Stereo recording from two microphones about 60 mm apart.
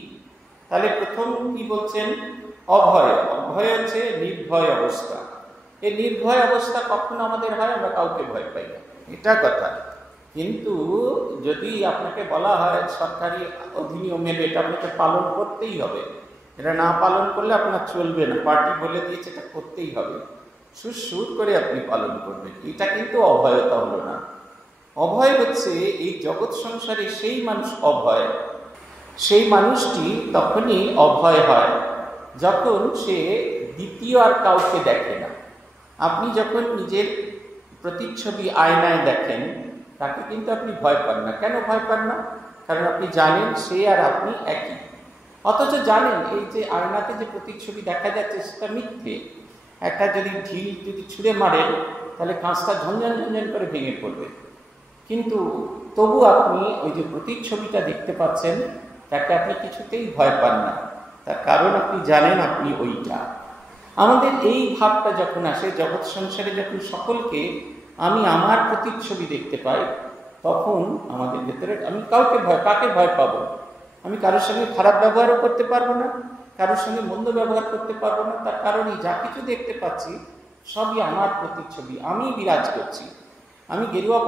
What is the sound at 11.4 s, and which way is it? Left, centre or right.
A man's voice, right.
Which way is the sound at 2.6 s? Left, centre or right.
Centre.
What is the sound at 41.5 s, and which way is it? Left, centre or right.
A man's voice, centre.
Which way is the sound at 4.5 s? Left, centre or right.
Right.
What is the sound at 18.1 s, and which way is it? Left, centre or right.
Speech, centre.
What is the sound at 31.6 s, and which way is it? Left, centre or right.
A man's voice, centre.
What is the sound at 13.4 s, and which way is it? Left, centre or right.
A man's voice, centre.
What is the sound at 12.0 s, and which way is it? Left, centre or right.
Speech, centre.